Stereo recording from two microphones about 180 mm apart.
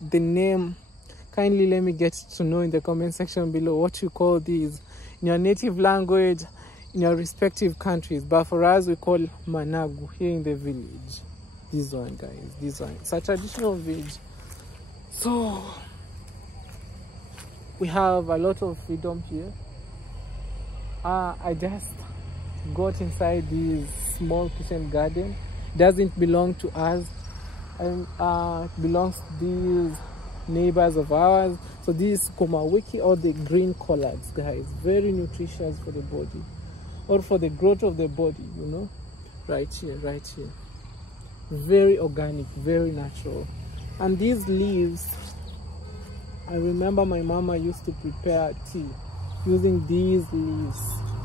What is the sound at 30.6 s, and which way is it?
Speech, 20° left (ahead or behind).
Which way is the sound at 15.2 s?
25° left (ahead or behind).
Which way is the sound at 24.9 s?
20° left (ahead or behind).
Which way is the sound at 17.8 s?
5° right (ahead or behind).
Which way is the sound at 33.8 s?
35° left (ahead or behind).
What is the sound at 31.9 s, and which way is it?
Speech, 15° left (ahead or behind).